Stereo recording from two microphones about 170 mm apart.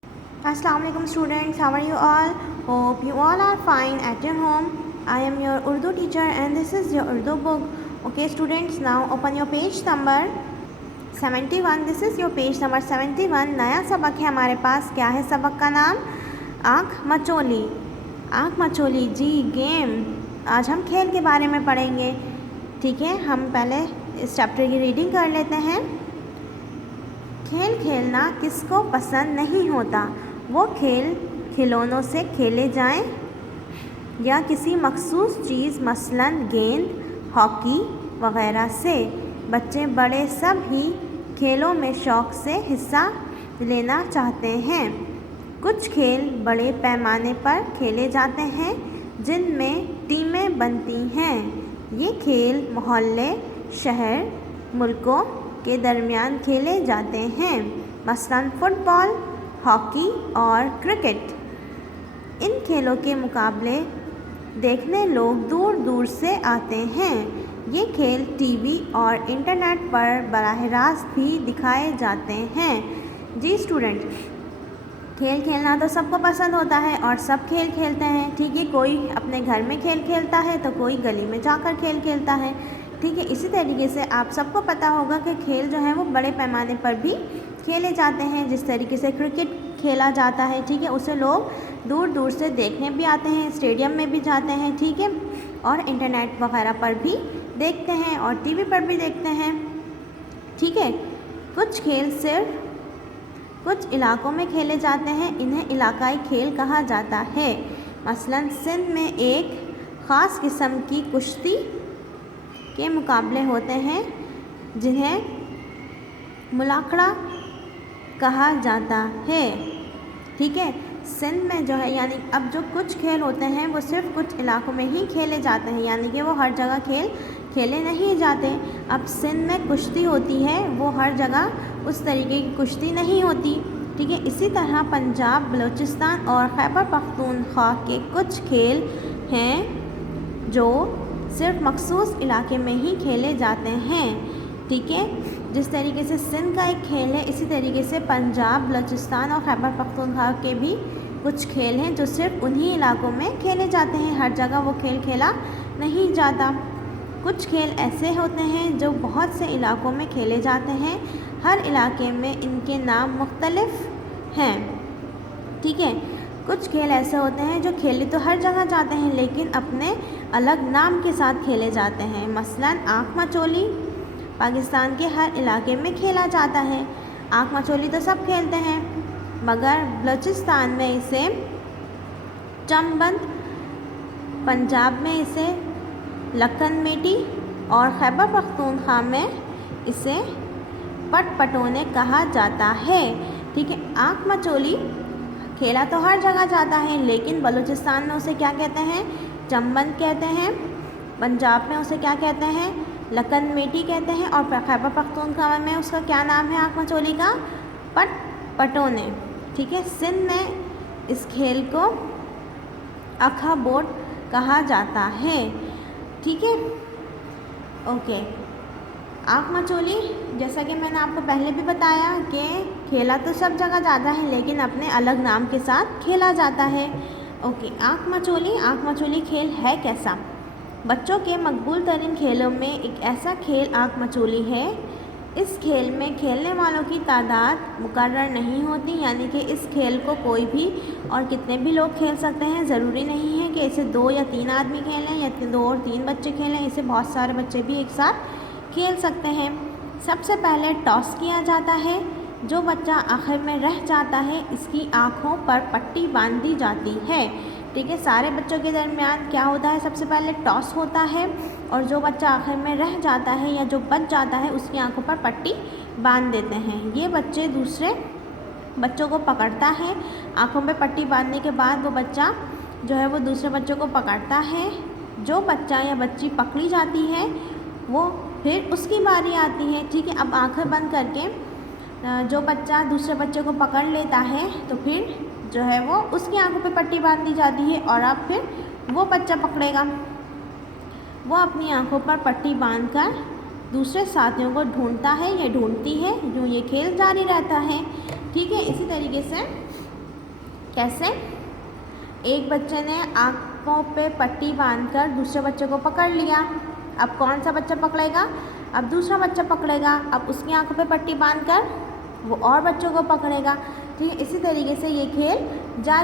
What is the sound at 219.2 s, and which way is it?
A woman's voice, 25° left (ahead or behind).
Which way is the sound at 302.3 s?
25° left (ahead or behind).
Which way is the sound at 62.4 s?
20° left (ahead or behind).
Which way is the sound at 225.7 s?
25° left (ahead or behind).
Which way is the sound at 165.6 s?
25° left (ahead or behind).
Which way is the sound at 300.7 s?
25° left (ahead or behind).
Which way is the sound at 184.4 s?
25° left (ahead or behind).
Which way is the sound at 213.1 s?
25° left (ahead or behind).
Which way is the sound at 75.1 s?
20° left (ahead or behind).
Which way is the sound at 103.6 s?
20° left (ahead or behind).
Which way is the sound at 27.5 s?
20° left (ahead or behind).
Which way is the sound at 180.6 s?
25° left (ahead or behind).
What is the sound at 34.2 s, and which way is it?
A woman's voice, 15° left (ahead or behind).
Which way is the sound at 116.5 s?
25° left (ahead or behind).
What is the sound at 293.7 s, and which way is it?
A woman's voice, 25° left (ahead or behind).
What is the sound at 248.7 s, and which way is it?
A woman's voice, 25° left (ahead or behind).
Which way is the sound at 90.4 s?
20° left (ahead or behind).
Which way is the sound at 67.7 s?
20° left (ahead or behind).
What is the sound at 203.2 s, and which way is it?
A woman's voice, 25° left (ahead or behind).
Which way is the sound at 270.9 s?
25° left (ahead or behind).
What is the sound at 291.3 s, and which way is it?
A woman's voice, 25° left (ahead or behind).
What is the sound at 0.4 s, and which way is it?
A woman's voice, 20° left (ahead or behind).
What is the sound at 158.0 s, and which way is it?
A woman's voice, 25° left (ahead or behind).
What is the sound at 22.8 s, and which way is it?
A woman's voice, 20° left (ahead or behind).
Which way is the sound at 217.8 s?
25° left (ahead or behind).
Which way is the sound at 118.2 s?
25° left (ahead or behind).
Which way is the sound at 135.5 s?
25° left (ahead or behind).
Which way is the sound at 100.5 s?
20° left (ahead or behind).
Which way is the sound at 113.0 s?
20° left (ahead or behind).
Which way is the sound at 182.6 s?
25° left (ahead or behind).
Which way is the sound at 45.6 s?
15° left (ahead or behind).